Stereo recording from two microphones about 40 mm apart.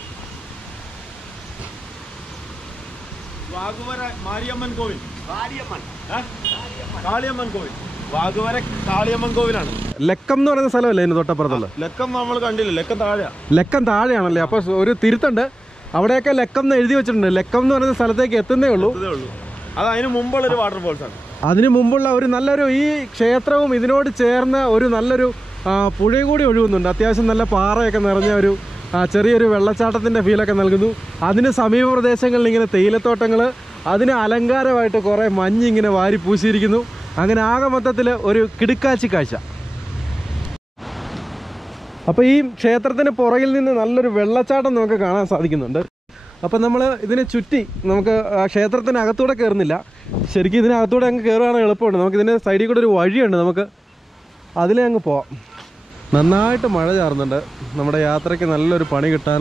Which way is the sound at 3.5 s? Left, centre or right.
Left.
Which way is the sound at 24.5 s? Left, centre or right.
Centre.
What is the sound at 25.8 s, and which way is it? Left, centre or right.
Speech, left.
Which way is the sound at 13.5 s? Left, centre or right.
Right.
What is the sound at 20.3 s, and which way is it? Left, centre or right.
A man's voice, left.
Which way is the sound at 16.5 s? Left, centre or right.
Centre.